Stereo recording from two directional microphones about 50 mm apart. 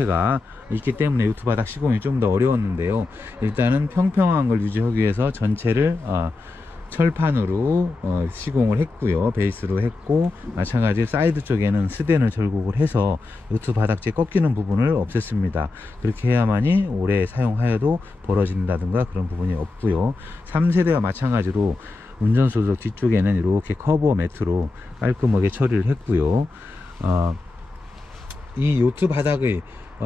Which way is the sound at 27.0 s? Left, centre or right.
Right.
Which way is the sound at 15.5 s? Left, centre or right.
Right.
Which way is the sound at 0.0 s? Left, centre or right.
Right.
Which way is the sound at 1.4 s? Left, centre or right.
Right.